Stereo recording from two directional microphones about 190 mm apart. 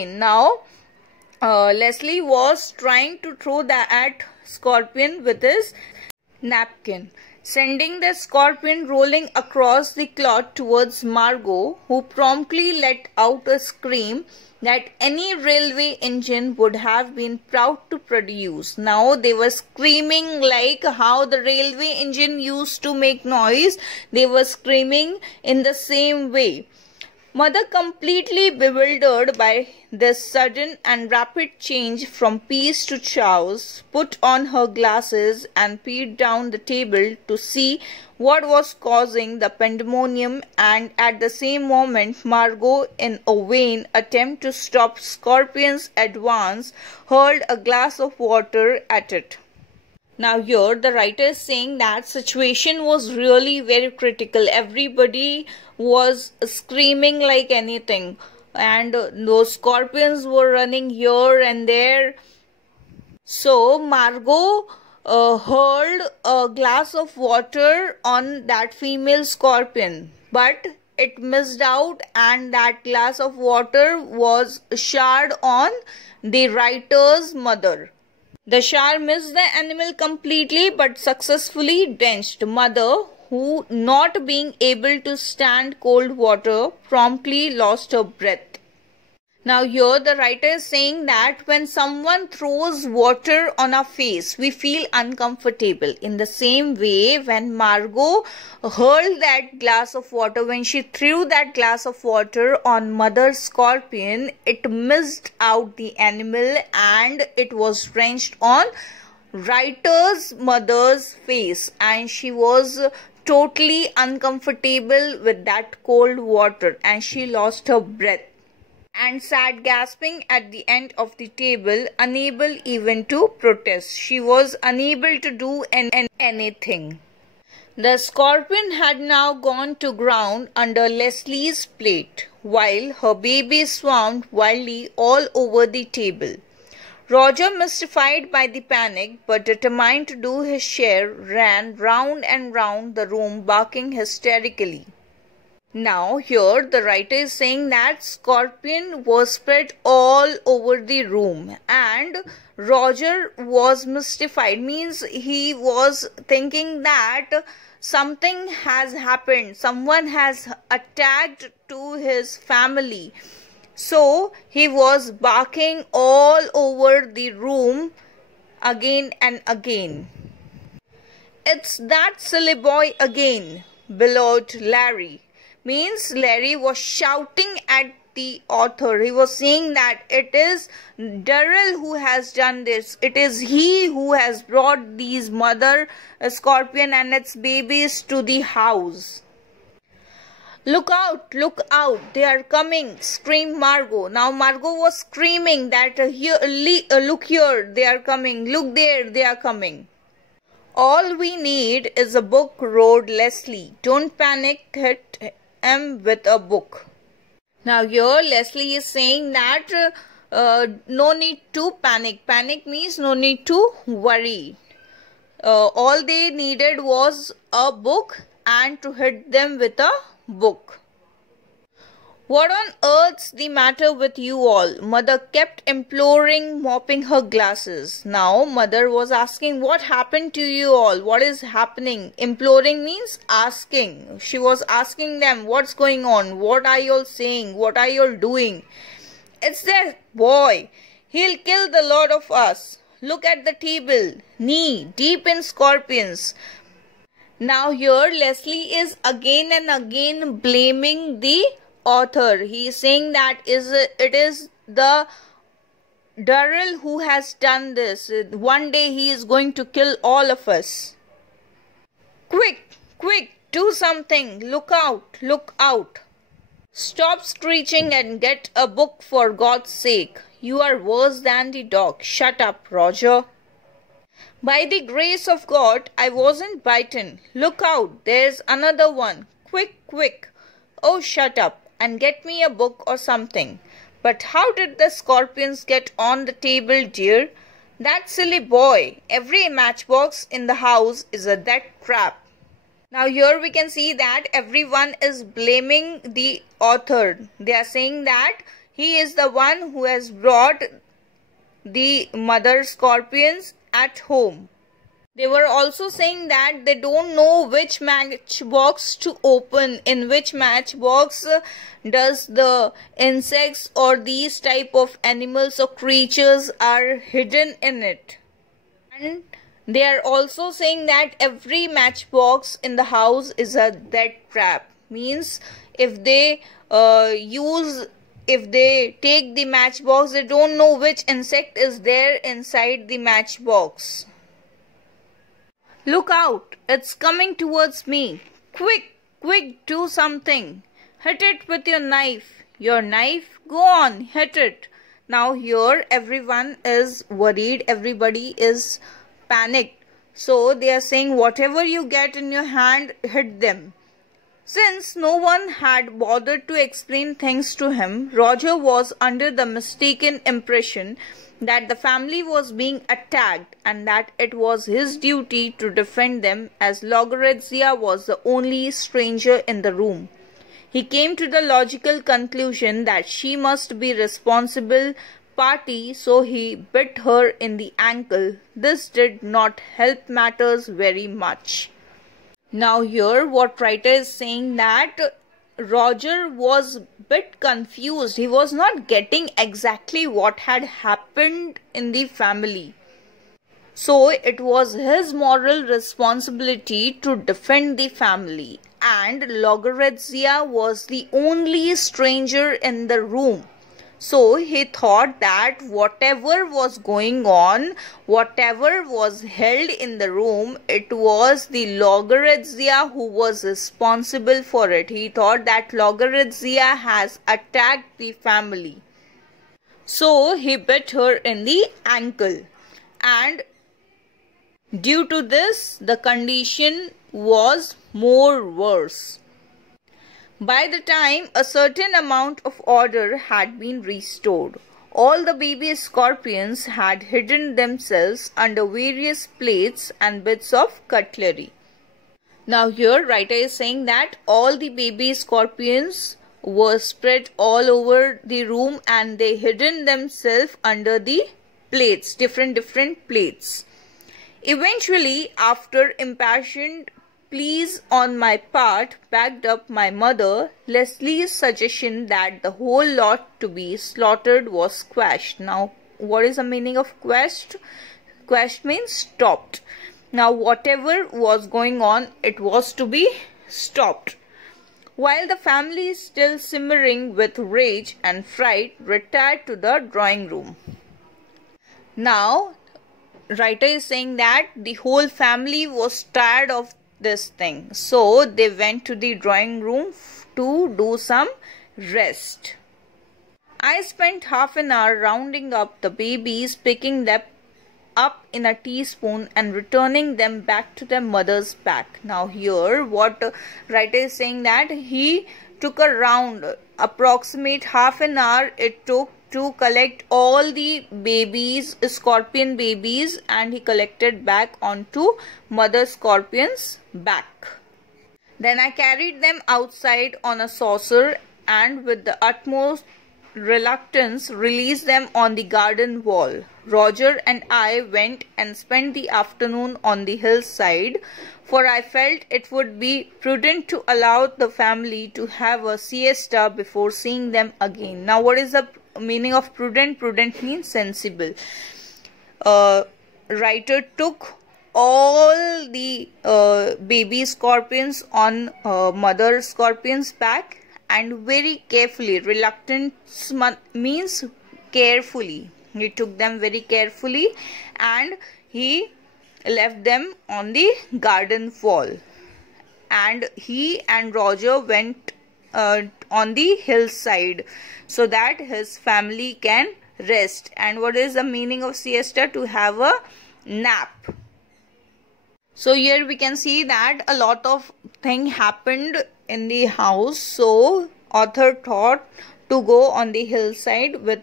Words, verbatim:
Now, uh, Leslie was trying to throw that scorpion with his napkin, sending the scorpion rolling across the cloth towards Margot, who promptly let out a scream that any railway engine would have been proud to produce. Now they were screaming like how the railway engine used to make noise. They were screaming in the same way. Mother, completely bewildered by this sudden and rapid change from peace to chows, put on her glasses and peered down the table to see what was causing the pandemonium, and at the same moment Margot, in a vain attempt to stop Scorpion's advance, hurled a glass of water at it. Now here the writer is saying that situation was really very critical. Everybody was screaming like anything, and those scorpions were running here and there. So Margot uh, hurled a glass of water on that female scorpion, but it missed out, and that glass of water was showered on the writer's mother. The shower missed the animal completely but successfully drenched Mother, who, not being able to stand cold water, promptly lost her breath. Now here the writer is saying that when someone throws water on our face, we feel uncomfortable. In the same way, when Margot hurled that glass of water, when she threw that glass of water on Mother Scorpion, it missed out the animal and it was drenched on writer's mother's face, and she was totally uncomfortable with that cold water and she lost her breath and sat gasping at the end of the table, unable even to protest. She was unable to do an anything. The scorpion had now gone to ground under Leslie's plate, while her baby swarmed wildly all over the table. Roger, mystified by the panic but determined to do his share, ran round and round the room barking hysterically. Now here the writer is saying that scorpion was spread all over the room, and Roger was mystified, means he was thinking that something has happened, someone has attacked to his family, So he was barking all over the room again and again. "It's that silly boy again," bellowed Larry. Means Larry was shouting at the author. He was saying that it is Daryl who has done this. It is he who has brought these mother scorpion and its babies to the house. "Look out, look out, they are coming," screamed Margot. Now Margot was screaming that uh, here, uh, look here, they are coming, look there, they are coming. "All we need is a book," roared Leslie. "Don't panic, hit him with a book." Now here Leslie is saying that uh, uh, no need to panic. Panic means no need to worry. Uh, all they needed was a book and to hit them with a book. "What on earth's the matter with you all?" Mother kept imploring, mopping her glasses. Now Mother was asking, "What happened to you all? What is happening?" Imploring means asking. She was asking them, "What's going on? What are you all saying? What are you all doing?" "It's that boy. He'll kill the lot of us. Look at the table, knee deep in scorpions." Now here Leslie is again and again blaming the author. He is saying that is it is the Daryl who has done this. One day he is going to kill all of us. "Quick, quick, do something. Look out, look out. Stop screeching and get a book for God's sake. You are worse than the dog. Shut up, Roger." "By the grace of God, I wasn't bitten. Look out, there's another one. Quick, quick. Oh, shut up and get me a book or something. But how did the scorpions get on the table, dear? That silly boy. Every matchbox in the house is a death trap." Now here we can see that everyone is blaming the author. They are saying that he is the one who has brought the mother scorpions at home. They were also saying that they don't know which matchbox to open. In which matchbox does the insects or these type of animals or creatures are hidden in it. And they are also saying that every matchbox in the house is a death trap. Means if they uh, use If they take the matchbox, they don't know which insect is there inside the matchbox. Look out, it's coming towards me. Quick, quick, do something. Hit it with your knife. Your knife? Go on, hit it. Now here everyone is worried, everybody is panicked. So they are saying whatever you get in your hand, hit them. Since no one had bothered to explain things to him, Roger was under the mistaken impression that the family was being attacked and that it was his duty to defend them, as Logorrezia was the only stranger in the room. He came to the logical conclusion that she must be responsible party, so he bit her in the ankle. This did not help matters very much. Now here what writer is saying that Roger was a bit confused. He was not getting exactly what had happened in the family. So it was his moral responsibility to defend the family, and Logorrezia was the only stranger in the room. So he thought that whatever was going on, whatever was held in the room, it was the Logorrezia who was responsible for it. He thought that Logorrezia has attacked the family. So he bit her in the ankle. And due to this, the condition was more worse. By the time a certain amount of order had been restored, all the baby scorpions had hidden themselves under various plates and bits of cutlery. Now here writer is saying that all the baby scorpions were spread all over the room and they hidden themselves under the plates, different different plates. Eventually, after impassioned pleas on my part backed up my mother, Leslie's suggestion that the whole lot to be slaughtered was quashed. Now, what is the meaning of quashed? Quashed means stopped. Now, whatever was going on, it was to be stopped. While the family, still simmering with rage and fright, retired to the drawing room. Now, writer is saying that the whole family was tired of this thing, so they went to the drawing room to do some rest. I spent half an hour rounding up the babies, picking them up in a teaspoon and returning them back to their mother's back. Now here what writer is saying that he took a round, approximate half an hour it took to collect all the babies, scorpion babies, and he collected back onto mother scorpion's back. Then I carried them outside on a saucer and with the utmost reluctance released them on the garden wall. Roger and I went and spent the afternoon on the hillside, for I felt it would be prudent to allow the family to have a siesta before seeing them again. Now what is the meaning of prudent? Prudent means sensible. Uh, writer took all the uh, baby scorpions on uh, mother scorpion's back and very carefully, reluctant means carefully, he took them very carefully and he left them on the garden wall, and he and Roger went uh, on the hillside so that his family can rest. And what is the meaning of siesta? To have a nap. So here we can see that a lot of thing happened in the house, so author thought to go on the hillside with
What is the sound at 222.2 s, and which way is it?
A woman's voice, 30° left (ahead or behind).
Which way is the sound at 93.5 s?
20° left (ahead or behind).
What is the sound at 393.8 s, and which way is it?
A woman's voice, 25° left (ahead or behind).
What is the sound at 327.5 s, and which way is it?
Speech, 20° left (ahead or behind).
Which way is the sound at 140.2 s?
20° left (ahead or behind).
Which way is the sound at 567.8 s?
15° left (ahead or behind).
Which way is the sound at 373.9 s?
20° left (ahead or behind).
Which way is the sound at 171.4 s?
30° left (ahead or behind).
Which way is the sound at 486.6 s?
20° left (ahead or behind).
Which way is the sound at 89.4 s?
30° left (ahead or behind).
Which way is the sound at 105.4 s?
20° left (ahead or behind).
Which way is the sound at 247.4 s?
30° left (ahead or behind).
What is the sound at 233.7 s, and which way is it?
Speech, 25° left (ahead or behind).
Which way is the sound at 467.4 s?
20° left (ahead or behind).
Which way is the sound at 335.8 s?
25° left (ahead or behind).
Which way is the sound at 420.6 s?
30° left (ahead or behind).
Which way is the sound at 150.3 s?
Centre (ahead or behind).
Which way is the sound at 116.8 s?
25° left (ahead or behind).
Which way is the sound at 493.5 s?
25° left (ahead or behind).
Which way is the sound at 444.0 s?
30° left (ahead or behind).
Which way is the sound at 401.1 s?
15° left (ahead or behind).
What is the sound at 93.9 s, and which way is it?
A woman's voice, centre (ahead or behind).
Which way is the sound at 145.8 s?
25° left (ahead or behind).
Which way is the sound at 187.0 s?
15° left (ahead or behind).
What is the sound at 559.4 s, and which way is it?
Speech, 25° left (ahead or behind).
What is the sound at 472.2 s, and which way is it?
A woman's voice, 35° left (ahead or behind).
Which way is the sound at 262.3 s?
25° left (ahead or behind).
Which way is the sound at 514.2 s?
25° left (ahead or behind).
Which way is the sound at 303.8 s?
20° left (ahead or behind).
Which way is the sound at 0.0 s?
15° left (ahead or behind).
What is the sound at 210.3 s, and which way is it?
Speech, 45° left (ahead or behind).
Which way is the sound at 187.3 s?
15° left (ahead or behind).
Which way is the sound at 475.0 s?
20° left (ahead or behind).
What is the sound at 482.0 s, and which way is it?
A woman's voice, 25° left (ahead or behind).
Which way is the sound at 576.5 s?
40° left (ahead or behind).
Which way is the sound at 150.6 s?
25° left (ahead or behind).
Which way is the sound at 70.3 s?
30° left (ahead or behind).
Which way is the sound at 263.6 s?
20° left (ahead or behind).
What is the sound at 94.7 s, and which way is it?
A woman's voice, 20° left (ahead or behind).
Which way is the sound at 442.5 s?
35° left (ahead or behind).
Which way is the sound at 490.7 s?
25° left (ahead or behind).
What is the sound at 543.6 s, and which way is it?
A child's voice, 15° left (ahead or behind).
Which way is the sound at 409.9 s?
15° left (ahead or behind).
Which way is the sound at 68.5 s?
30° left (ahead or behind).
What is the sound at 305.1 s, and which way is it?
A woman's voice, 35° left (ahead or behind).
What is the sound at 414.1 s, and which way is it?
A woman's voice, 20° left (ahead or behind).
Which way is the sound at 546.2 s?
25° left (ahead or behind).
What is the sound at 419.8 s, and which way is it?
A woman's voice, 30° left (ahead or behind).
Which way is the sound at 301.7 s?
20° left (ahead or behind).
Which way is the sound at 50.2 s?
35° left (ahead or behind).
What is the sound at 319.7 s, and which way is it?
A woman's voice, 30° left (ahead or behind).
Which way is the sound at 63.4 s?
30° left (ahead or behind).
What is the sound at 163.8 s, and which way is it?
A woman's voice, 20° left (ahead or behind).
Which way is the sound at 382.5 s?
35° left (ahead or behind).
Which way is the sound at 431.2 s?
25° left (ahead or behind).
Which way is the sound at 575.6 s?
25° left (ahead or behind).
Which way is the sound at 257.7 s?
30° left (ahead or behind).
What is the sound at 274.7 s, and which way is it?
A woman's voice, 25° left (ahead or behind).